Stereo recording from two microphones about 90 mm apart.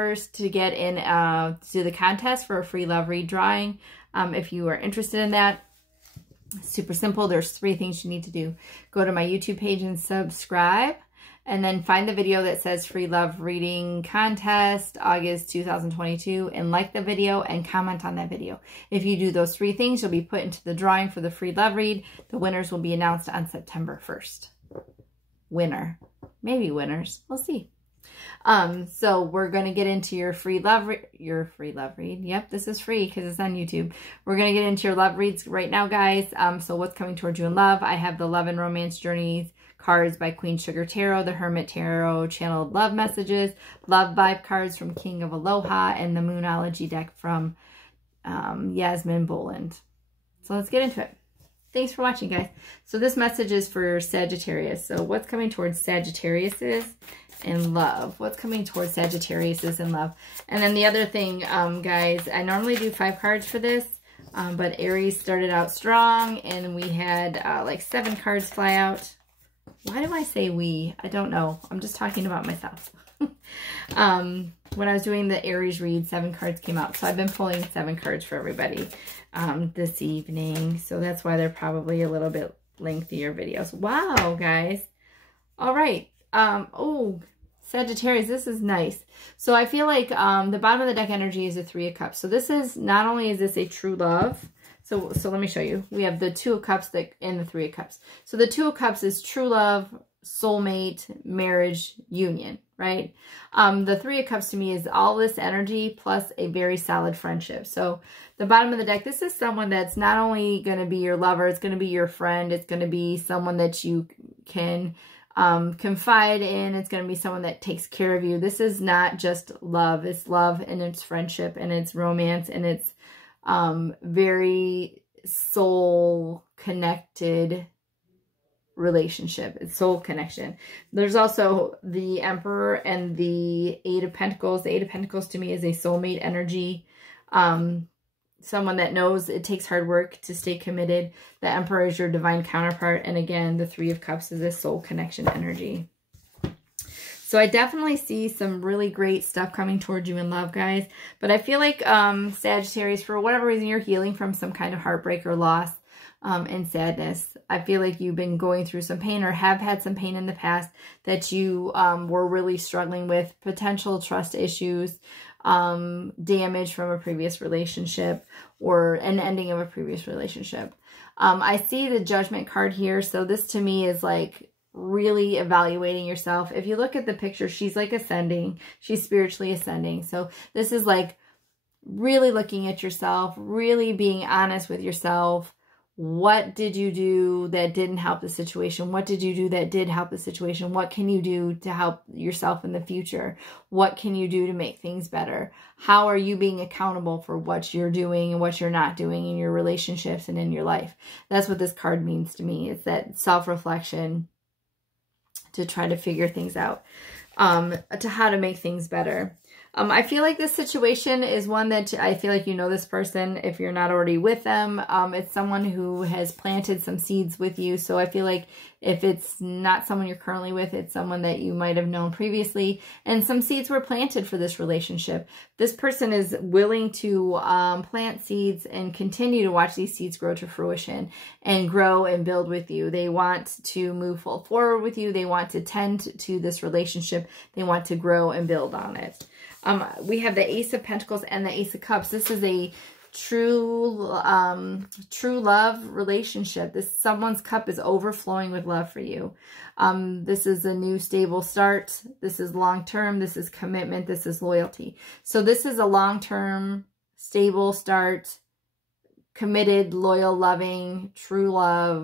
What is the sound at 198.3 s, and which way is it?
Speech, 25° right (ahead or behind).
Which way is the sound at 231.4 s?
35° right (ahead or behind).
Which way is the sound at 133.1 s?
35° right (ahead or behind).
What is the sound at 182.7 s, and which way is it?
Speech, 30° right (ahead or behind).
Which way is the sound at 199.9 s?
35° right (ahead or behind).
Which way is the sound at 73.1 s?
30° right (ahead or behind).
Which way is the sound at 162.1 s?
25° right (ahead or behind).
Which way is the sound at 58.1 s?
35° right (ahead or behind).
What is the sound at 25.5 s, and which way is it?
Speech, 25° right (ahead or behind).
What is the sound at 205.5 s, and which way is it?
Speech, 40° right (ahead or behind).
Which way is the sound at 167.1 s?
25° right (ahead or behind).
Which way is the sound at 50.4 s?
25° right (ahead or behind).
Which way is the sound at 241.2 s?
40° right (ahead or behind).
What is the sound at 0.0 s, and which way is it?
Speech, 25° right (ahead or behind).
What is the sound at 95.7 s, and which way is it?
Speech, 30° right (ahead or behind).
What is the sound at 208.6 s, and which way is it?
A woman's voice, 10° right (ahead or behind).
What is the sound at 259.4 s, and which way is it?
Speech, 40° right (ahead or behind).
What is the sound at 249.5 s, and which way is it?
Speech, 40° right (ahead or behind).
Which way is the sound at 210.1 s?
25° right (ahead or behind).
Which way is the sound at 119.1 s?
30° right (ahead or behind).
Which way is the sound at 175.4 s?
35° right (ahead or behind).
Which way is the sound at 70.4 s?
30° right (ahead or behind).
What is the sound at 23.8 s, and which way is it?
Speech, 20° right (ahead or behind).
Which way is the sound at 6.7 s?
30° right (ahead or behind).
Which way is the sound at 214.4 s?
25° right (ahead or behind).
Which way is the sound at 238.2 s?
25° right (ahead or behind).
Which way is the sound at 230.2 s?
20° right (ahead or behind).